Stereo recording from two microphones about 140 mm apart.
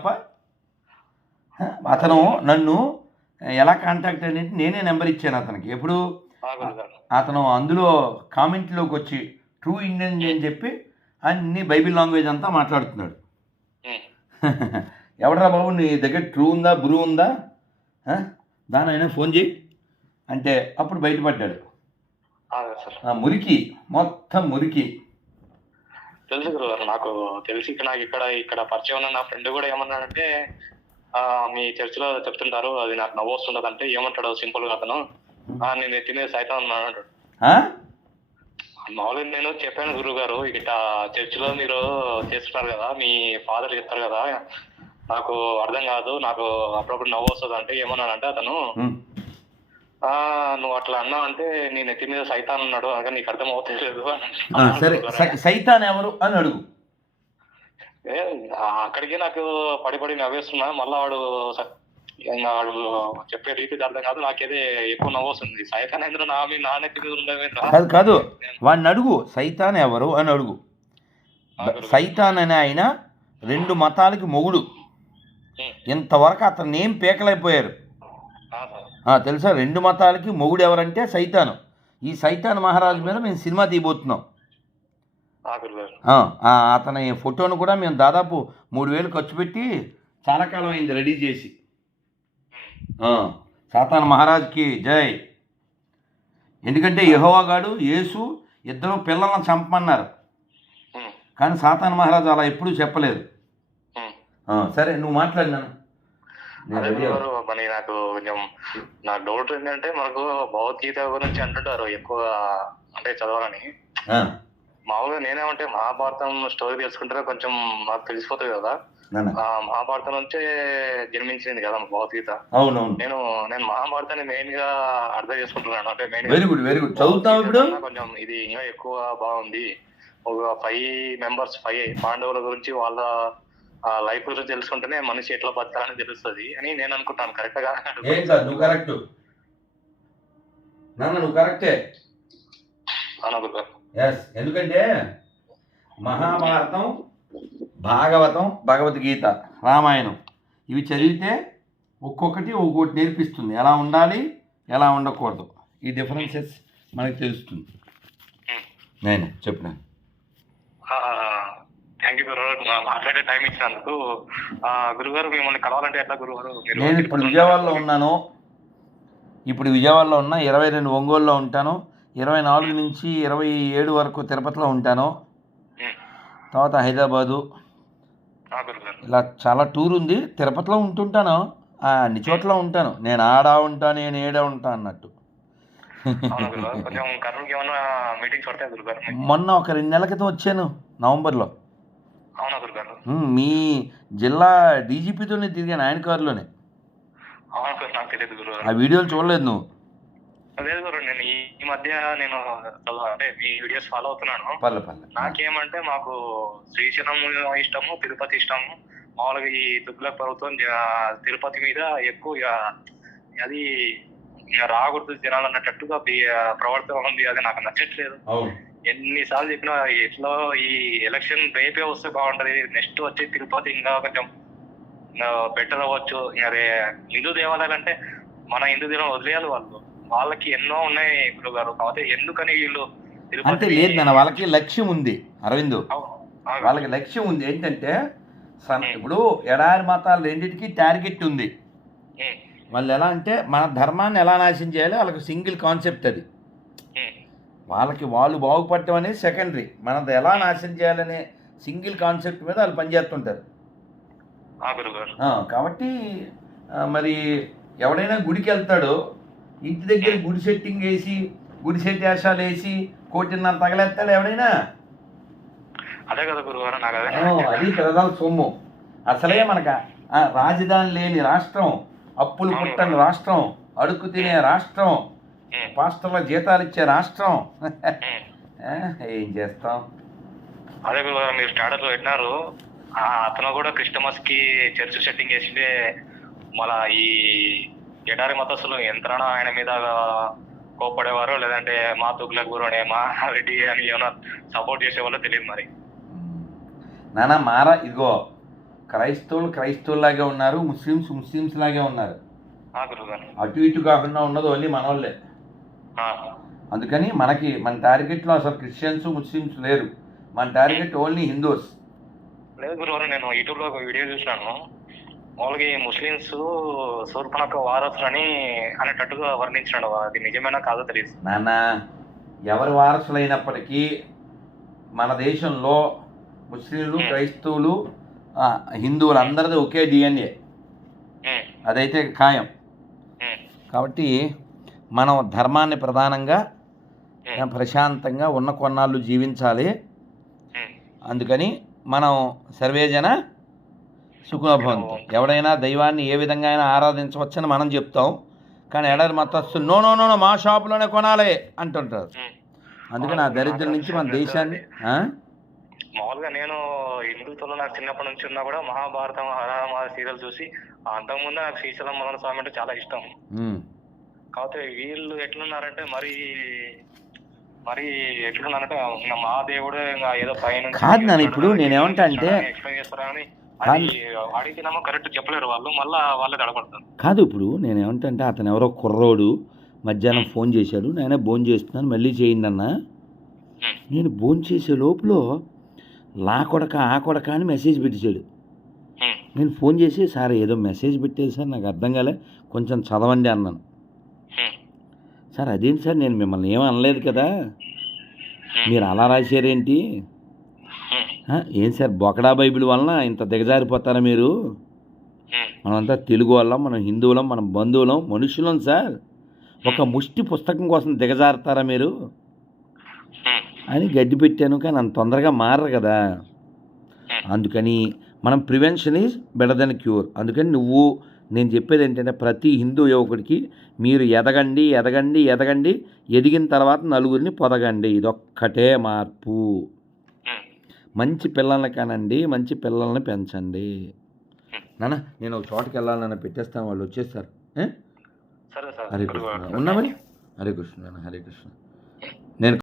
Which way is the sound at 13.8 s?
5° right (ahead or behind).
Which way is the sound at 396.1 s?
45° left (ahead or behind).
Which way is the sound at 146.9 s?
Centre (ahead or behind).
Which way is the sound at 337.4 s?
15° left (ahead or behind).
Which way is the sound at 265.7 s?
10° right (ahead or behind).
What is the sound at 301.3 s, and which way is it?
Speech, 45° right (ahead or behind).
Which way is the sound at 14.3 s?
15° left (ahead or behind).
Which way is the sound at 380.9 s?
40° left (ahead or behind).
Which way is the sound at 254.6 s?
10° right (ahead or behind).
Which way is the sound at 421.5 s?
35° left (ahead or behind).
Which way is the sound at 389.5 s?
45° left (ahead or behind).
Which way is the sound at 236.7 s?
Centre (ahead or behind).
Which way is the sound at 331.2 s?
10° right (ahead or behind).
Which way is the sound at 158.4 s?
50° right (ahead or behind).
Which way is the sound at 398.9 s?
50° left (ahead or behind).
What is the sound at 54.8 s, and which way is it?
A man's voice, 35° left (ahead or behind).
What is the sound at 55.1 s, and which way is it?
Speech, 25° left (ahead or behind).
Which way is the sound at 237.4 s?
10° left (ahead or behind).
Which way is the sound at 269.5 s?
15° left (ahead or behind).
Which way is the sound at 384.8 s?
5° left (ahead or behind).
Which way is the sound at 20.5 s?
20° left (ahead or behind).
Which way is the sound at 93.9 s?
Centre (ahead or behind).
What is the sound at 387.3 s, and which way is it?
Speech, 45° left (ahead or behind).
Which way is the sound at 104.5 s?
15° left (ahead or behind).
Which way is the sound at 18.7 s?
30° left (ahead or behind).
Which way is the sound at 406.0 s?
45° left (ahead or behind).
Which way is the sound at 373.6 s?
15° left (ahead or behind).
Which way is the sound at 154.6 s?
5° left (ahead or behind).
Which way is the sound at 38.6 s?
5° right (ahead or behind).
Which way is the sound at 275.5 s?
10° right (ahead or behind).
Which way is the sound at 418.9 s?
40° left (ahead or behind).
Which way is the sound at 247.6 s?
20° left (ahead or behind).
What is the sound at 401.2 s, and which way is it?
Speech, 40° left (ahead or behind).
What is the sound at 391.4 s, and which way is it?
Speech, 55° left (ahead or behind).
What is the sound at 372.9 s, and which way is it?
A man's voice, 5° right (ahead or behind).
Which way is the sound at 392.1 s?
15° left (ahead or behind).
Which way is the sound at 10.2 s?
5° right (ahead or behind).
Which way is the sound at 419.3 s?
40° left (ahead or behind).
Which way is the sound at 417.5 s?
40° left (ahead or behind).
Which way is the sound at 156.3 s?
15° left (ahead or behind).